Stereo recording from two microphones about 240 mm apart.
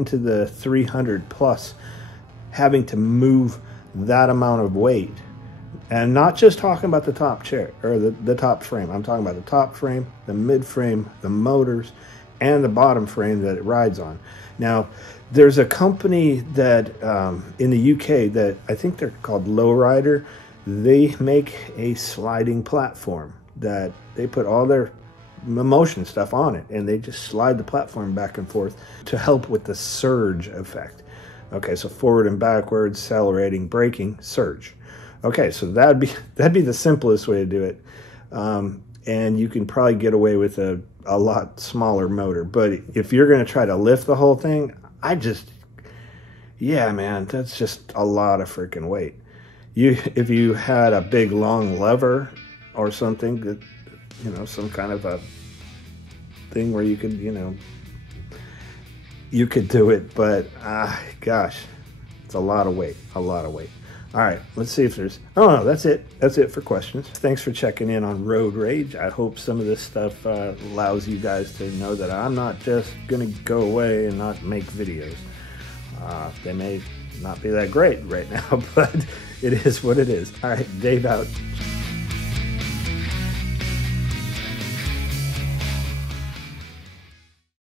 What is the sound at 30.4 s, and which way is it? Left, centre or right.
Speech, centre.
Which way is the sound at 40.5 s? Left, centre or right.
Centre.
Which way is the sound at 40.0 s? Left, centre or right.
Centre.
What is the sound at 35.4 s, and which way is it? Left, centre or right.
Speech, centre.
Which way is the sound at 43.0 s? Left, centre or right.
Centre.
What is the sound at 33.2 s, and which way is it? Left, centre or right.
Speech, centre.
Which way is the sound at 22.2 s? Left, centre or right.
Centre.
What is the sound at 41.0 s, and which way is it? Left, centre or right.
Speech, centre.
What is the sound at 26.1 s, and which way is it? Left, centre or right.
Speech, centre.